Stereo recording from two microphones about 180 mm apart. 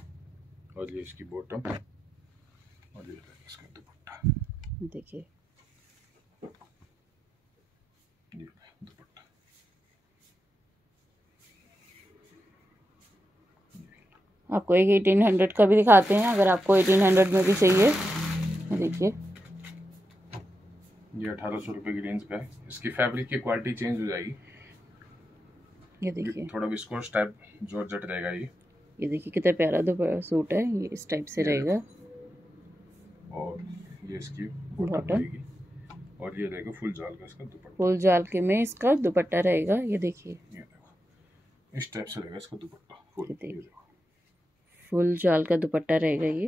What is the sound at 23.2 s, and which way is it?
A woman's voice, 10° right (ahead or behind).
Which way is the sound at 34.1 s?
15° right (ahead or behind).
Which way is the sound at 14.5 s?
10° right (ahead or behind).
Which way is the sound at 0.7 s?
10° right (ahead or behind).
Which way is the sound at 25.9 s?
15° right (ahead or behind).